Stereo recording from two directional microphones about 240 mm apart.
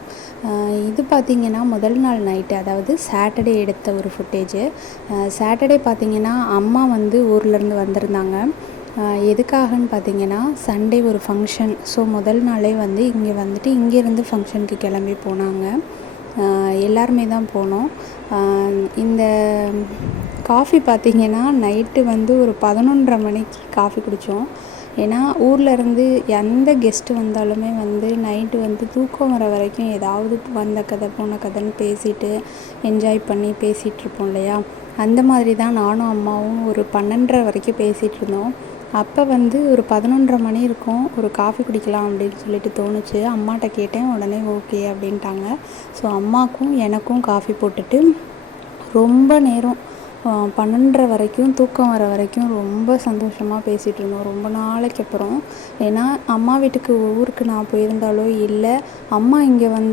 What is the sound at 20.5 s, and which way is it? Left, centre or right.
A woman's voice, left.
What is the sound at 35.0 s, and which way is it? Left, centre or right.
A woman's voice, left.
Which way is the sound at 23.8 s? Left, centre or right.
Left.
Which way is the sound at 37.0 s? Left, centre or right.
Left.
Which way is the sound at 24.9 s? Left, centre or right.
Left.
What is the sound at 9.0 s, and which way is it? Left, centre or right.
A woman's voice, left.